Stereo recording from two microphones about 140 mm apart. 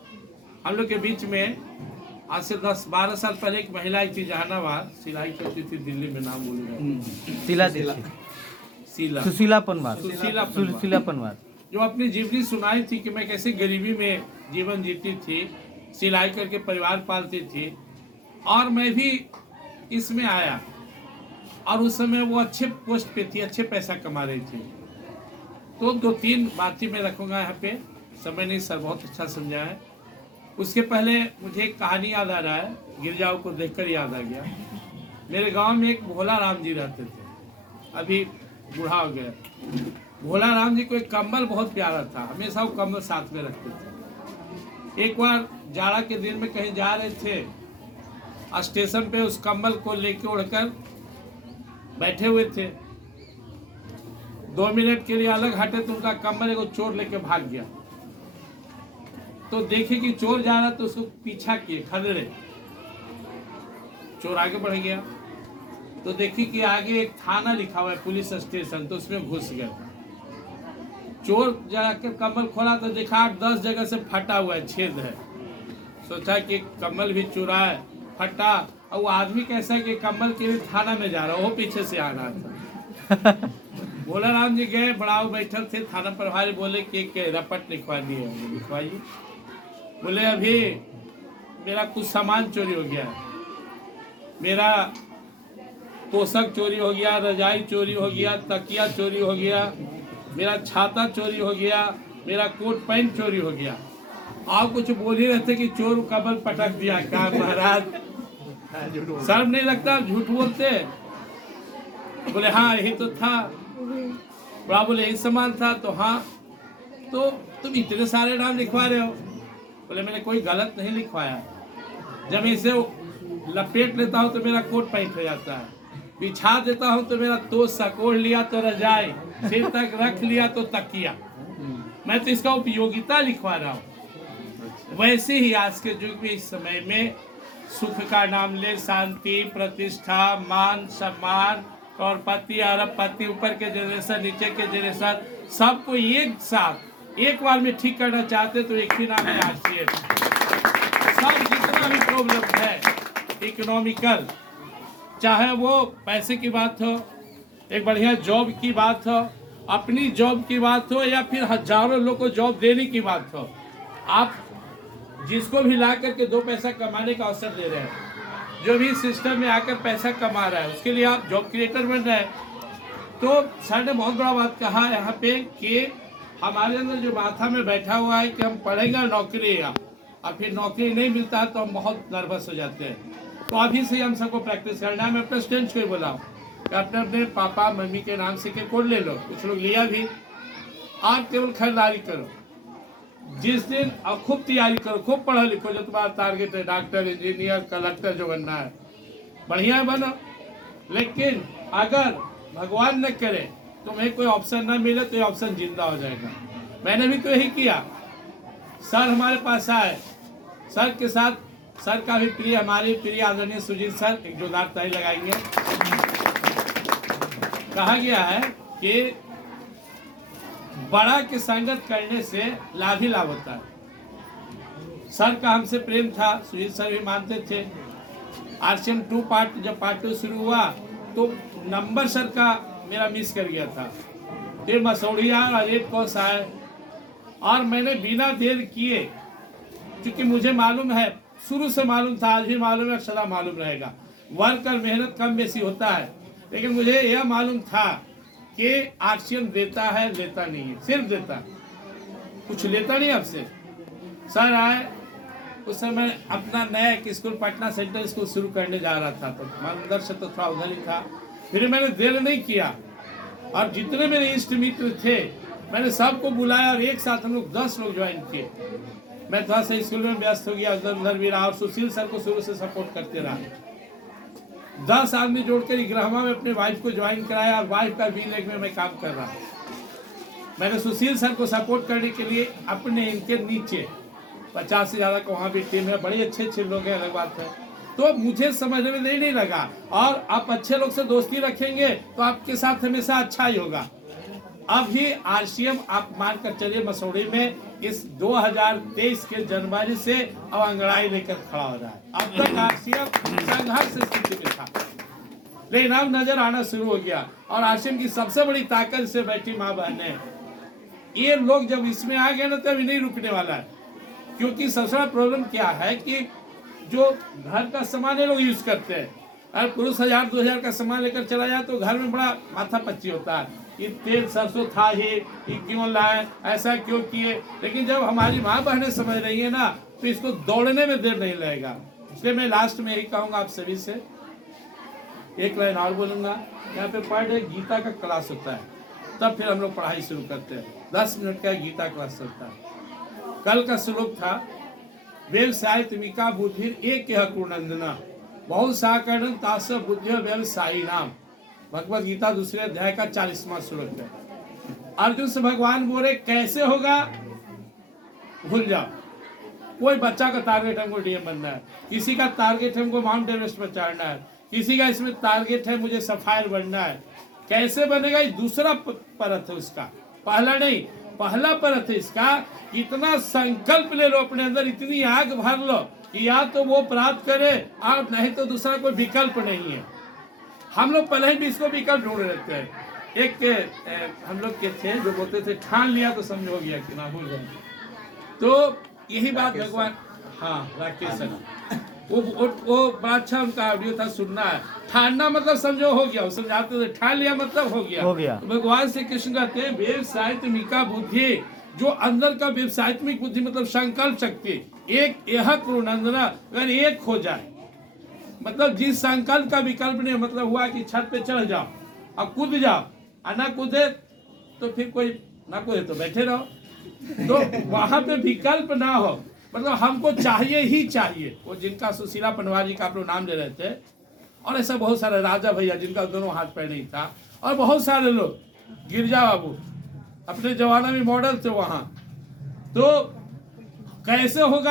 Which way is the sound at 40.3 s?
25° right (ahead or behind).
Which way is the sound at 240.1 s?
25° right (ahead or behind).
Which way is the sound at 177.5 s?
25° right (ahead or behind).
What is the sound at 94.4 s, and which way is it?
A man's voice, 20° right (ahead or behind).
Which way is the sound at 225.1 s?
25° right (ahead or behind).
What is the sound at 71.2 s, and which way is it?
Speech, 20° right (ahead or behind).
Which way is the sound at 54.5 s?
20° right (ahead or behind).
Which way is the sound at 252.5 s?
25° right (ahead or behind).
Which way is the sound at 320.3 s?
20° right (ahead or behind).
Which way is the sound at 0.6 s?
20° right (ahead or behind).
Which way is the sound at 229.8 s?
25° right (ahead or behind).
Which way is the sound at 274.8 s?
25° right (ahead or behind).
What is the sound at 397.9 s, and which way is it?
A man's voice, 10° right (ahead or behind).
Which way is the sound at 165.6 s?
25° right (ahead or behind).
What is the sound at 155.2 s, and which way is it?
Speech, 20° right (ahead or behind).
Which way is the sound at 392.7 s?
25° right (ahead or behind).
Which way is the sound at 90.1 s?
20° right (ahead or behind).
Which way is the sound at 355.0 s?
25° right (ahead or behind).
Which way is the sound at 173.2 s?
15° right (ahead or behind).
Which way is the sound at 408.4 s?
20° right (ahead or behind).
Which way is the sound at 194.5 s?
25° right (ahead or behind).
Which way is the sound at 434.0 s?
25° right (ahead or behind).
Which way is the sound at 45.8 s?
25° right (ahead or behind).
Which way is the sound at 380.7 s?
25° right (ahead or behind).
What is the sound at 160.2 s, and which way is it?
Speech, centre (ahead or behind).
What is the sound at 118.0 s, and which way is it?
A man's voice, 20° right (ahead or behind).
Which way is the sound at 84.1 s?
20° right (ahead or behind).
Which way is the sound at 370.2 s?
25° right (ahead or behind).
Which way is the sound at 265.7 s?
25° right (ahead or behind).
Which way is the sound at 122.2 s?
20° right (ahead or behind).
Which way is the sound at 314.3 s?
25° right (ahead or behind).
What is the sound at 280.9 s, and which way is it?
A man's voice, 25° right (ahead or behind).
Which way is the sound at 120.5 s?
20° right (ahead or behind).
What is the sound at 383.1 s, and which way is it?
A man's voice, 25° right (ahead or behind).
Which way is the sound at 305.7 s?
25° right (ahead or behind).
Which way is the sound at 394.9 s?
25° right (ahead or behind).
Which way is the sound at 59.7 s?
20° right (ahead or behind).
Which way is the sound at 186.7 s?
20° right (ahead or behind).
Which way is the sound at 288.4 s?
25° right (ahead or behind).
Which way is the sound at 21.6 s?
20° right (ahead or behind).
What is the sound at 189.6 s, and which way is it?
A man's voice, 25° right (ahead or behind).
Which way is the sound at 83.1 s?
10° right (ahead or behind).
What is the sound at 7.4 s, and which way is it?
Speech, 10° right (ahead or behind).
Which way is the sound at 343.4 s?
25° right (ahead or behind).